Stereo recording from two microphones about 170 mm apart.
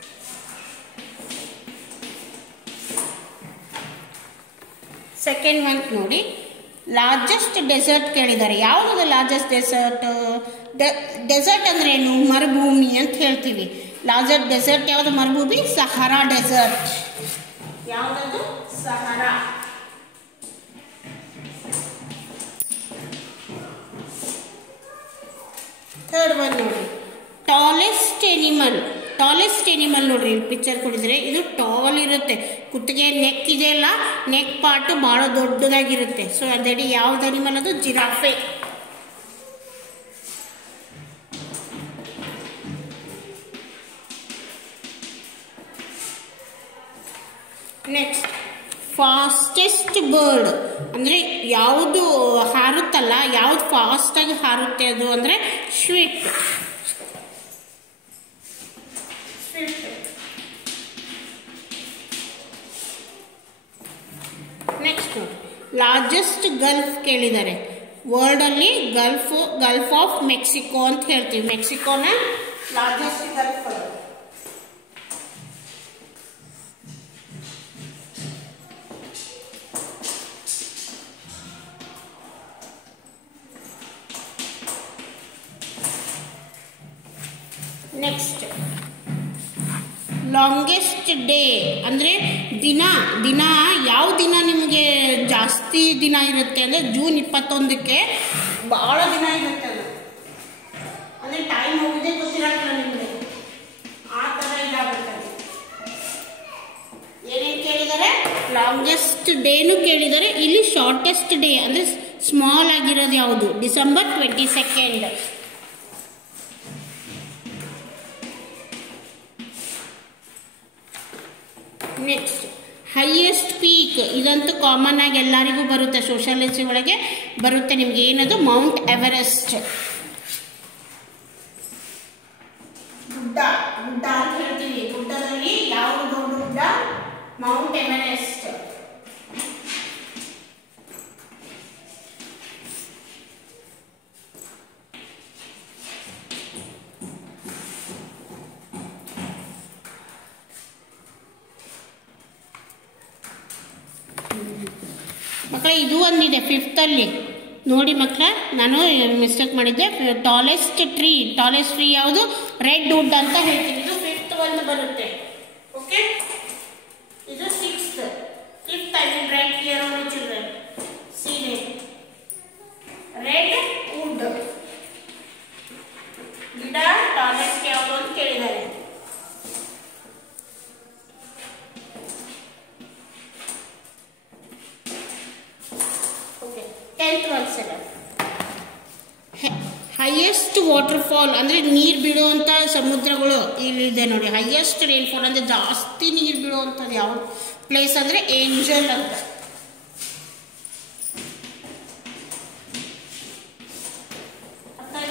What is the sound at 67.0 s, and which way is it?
A woman's voice, 60° right (ahead or behind).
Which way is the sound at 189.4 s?
55° right (ahead or behind).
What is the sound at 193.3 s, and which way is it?
A woman's voice, 65° right (ahead or behind).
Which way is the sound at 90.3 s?
55° right (ahead or behind).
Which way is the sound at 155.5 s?
55° right (ahead or behind).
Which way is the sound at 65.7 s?
60° right (ahead or behind).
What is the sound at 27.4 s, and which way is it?
A woman's voice, 70° right (ahead or behind).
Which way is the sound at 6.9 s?
70° right (ahead or behind).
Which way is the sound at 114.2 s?
40° right (ahead or behind).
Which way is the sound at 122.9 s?
60° right (ahead or behind).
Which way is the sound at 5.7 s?
60° right (ahead or behind).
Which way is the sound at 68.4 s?
65° right (ahead or behind).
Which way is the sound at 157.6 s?
40° right (ahead or behind).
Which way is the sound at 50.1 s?
55° right (ahead or behind).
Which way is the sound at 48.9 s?
50° right (ahead or behind).